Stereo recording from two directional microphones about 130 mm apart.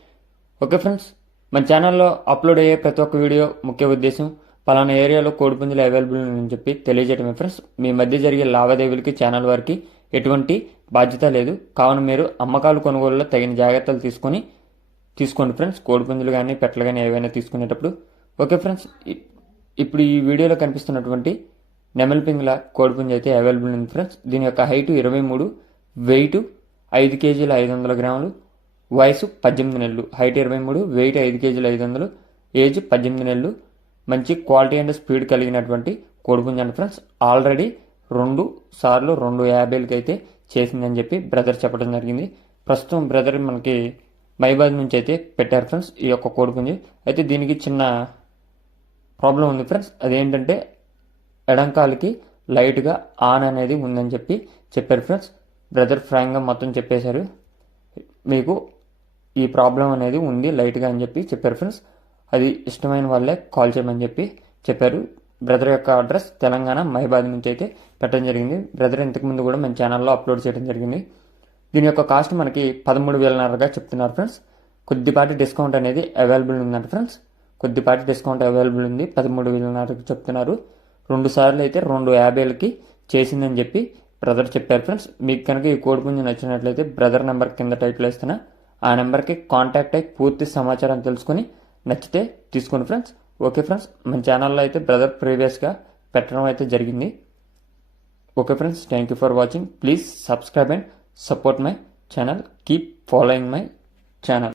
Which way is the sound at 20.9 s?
40° right (ahead or behind).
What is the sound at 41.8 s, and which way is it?
Speech, 40° right (ahead or behind).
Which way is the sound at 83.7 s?
30° right (ahead or behind).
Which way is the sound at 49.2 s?
35° right (ahead or behind).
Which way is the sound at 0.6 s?
45° right (ahead or behind).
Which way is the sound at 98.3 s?
35° right (ahead or behind).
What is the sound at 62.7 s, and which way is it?
Speech, 35° right (ahead or behind).